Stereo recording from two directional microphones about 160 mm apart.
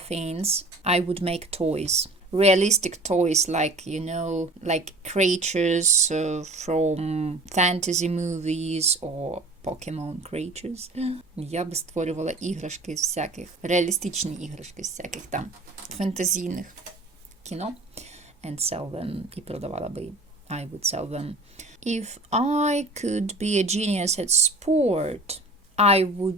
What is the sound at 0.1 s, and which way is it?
Speech, 40° right (ahead or behind).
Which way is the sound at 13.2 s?
45° right (ahead or behind).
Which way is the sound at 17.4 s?
45° right (ahead or behind).